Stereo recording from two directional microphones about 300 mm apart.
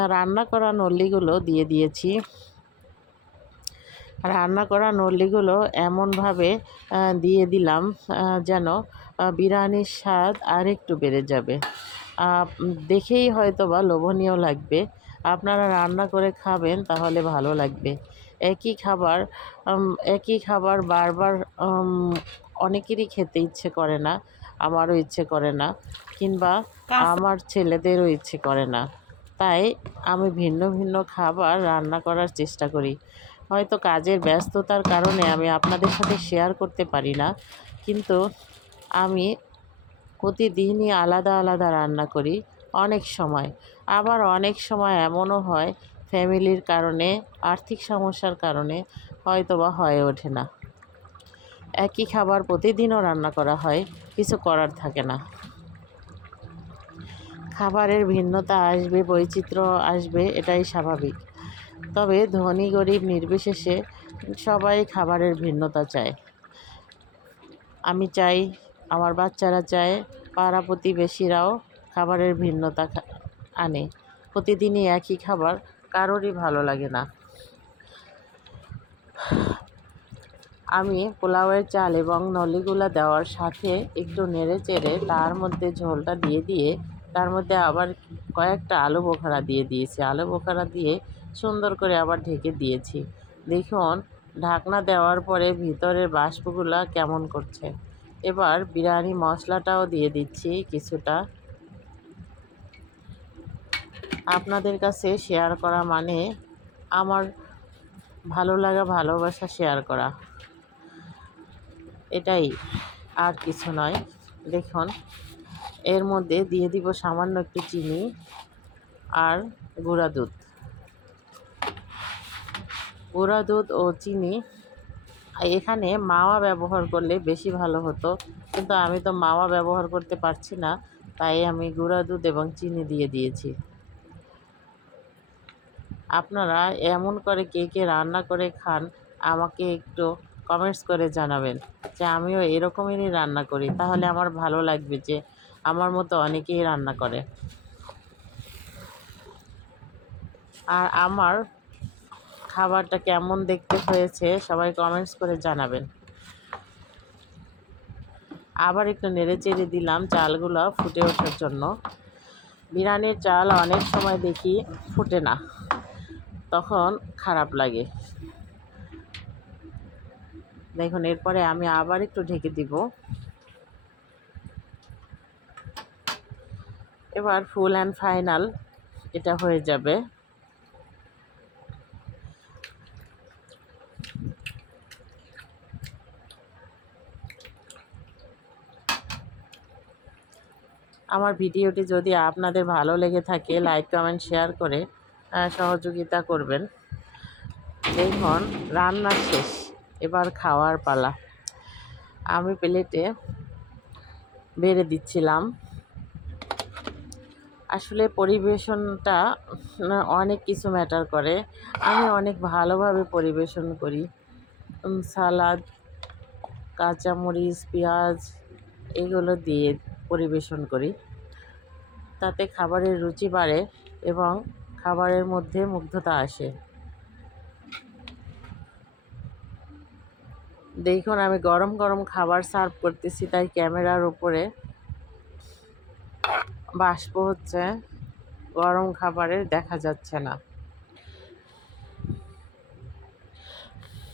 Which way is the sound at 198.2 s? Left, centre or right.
Centre.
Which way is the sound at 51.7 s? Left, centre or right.
Left.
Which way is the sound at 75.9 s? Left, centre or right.
Centre.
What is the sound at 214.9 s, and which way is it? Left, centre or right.
A woman's voice, centre.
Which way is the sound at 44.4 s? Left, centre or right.
Left.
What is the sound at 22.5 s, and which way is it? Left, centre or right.
Speech, left.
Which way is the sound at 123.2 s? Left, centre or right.
Left.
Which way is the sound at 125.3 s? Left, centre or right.
Left.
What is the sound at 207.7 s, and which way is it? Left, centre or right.
Speech, centre.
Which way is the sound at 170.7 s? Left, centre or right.
Left.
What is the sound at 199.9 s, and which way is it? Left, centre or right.
Speech, centre.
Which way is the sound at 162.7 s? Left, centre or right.
Centre.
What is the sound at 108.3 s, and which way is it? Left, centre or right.
Speech, left.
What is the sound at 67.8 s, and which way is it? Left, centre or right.
Speech, left.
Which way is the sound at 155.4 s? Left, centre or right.
Centre.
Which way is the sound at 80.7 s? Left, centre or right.
Centre.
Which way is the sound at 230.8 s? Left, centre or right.
Centre.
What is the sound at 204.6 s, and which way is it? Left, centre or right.
Speech, centre.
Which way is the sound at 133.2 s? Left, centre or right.
Left.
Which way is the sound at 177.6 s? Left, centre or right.
Centre.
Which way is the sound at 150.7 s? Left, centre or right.
Centre.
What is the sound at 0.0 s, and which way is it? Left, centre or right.
Speech, left.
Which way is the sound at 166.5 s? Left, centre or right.
Centre.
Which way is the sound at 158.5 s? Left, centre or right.
Centre.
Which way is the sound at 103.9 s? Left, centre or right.
Left.